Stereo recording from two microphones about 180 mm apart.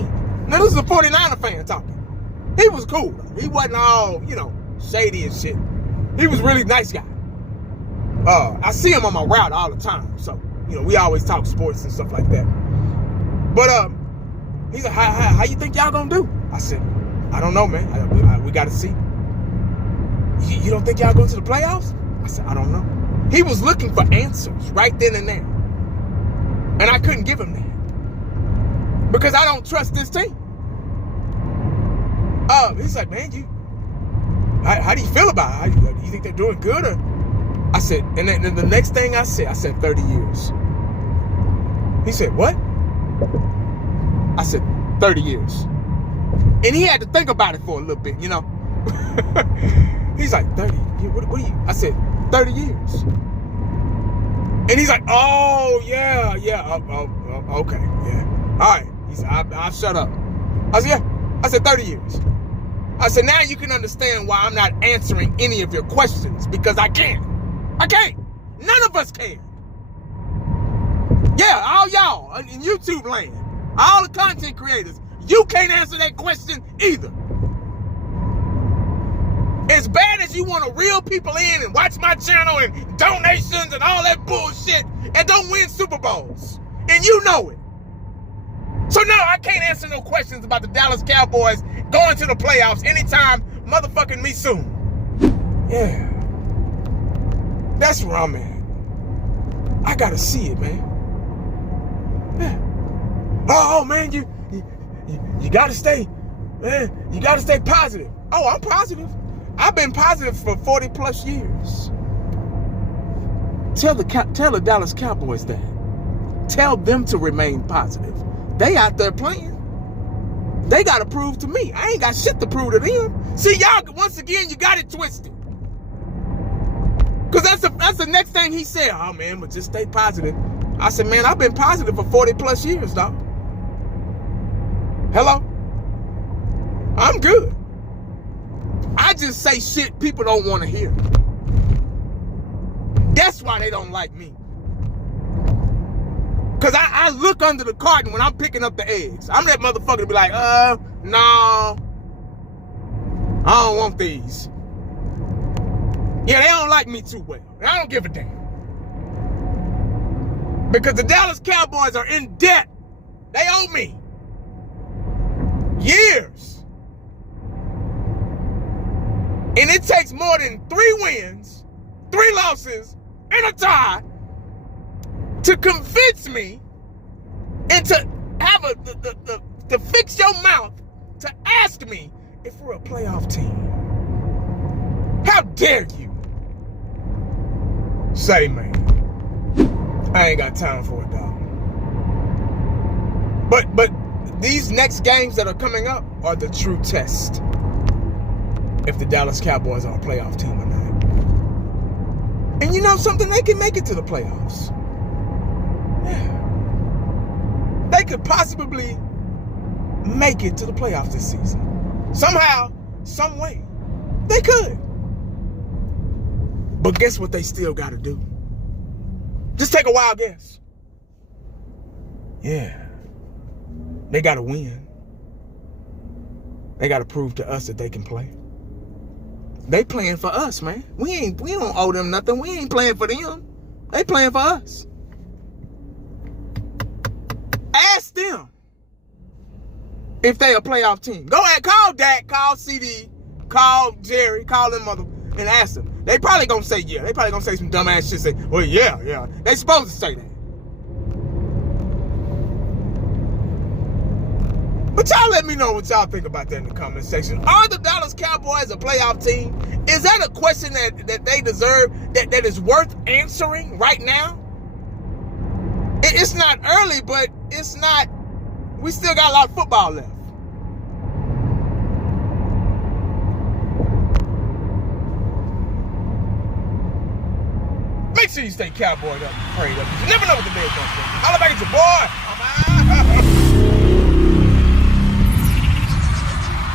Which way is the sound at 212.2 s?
40° right (ahead or behind).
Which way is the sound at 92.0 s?
45° right (ahead or behind).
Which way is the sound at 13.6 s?
40° right (ahead or behind).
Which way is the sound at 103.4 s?
40° right (ahead or behind).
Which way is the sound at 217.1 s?
40° right (ahead or behind).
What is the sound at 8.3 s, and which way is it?
A man's voice, 40° right (ahead or behind).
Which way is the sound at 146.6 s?
40° right (ahead or behind).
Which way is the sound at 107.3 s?
35° right (ahead or behind).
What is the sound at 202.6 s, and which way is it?
Speech, 40° right (ahead or behind).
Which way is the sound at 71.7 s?
30° right (ahead or behind).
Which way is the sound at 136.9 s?
40° right (ahead or behind).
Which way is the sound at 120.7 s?
35° right (ahead or behind).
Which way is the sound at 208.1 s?
40° right (ahead or behind).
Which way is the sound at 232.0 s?
35° right (ahead or behind).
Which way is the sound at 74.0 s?
30° right (ahead or behind).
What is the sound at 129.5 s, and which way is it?
Speech, 35° right (ahead or behind).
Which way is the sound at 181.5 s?
45° right (ahead or behind).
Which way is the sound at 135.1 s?
40° right (ahead or behind).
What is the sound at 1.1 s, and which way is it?
A man's voice, 35° right (ahead or behind).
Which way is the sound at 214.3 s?
40° right (ahead or behind).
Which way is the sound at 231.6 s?
15° right (ahead or behind).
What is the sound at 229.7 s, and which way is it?
Speech, 35° right (ahead or behind).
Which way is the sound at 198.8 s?
40° right (ahead or behind).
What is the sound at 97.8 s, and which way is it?
Speech, 40° right (ahead or behind).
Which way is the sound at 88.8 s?
40° right (ahead or behind).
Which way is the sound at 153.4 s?
35° right (ahead or behind).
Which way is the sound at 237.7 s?
35° right (ahead or behind).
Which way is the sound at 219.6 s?
40° right (ahead or behind).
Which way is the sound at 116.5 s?
30° right (ahead or behind).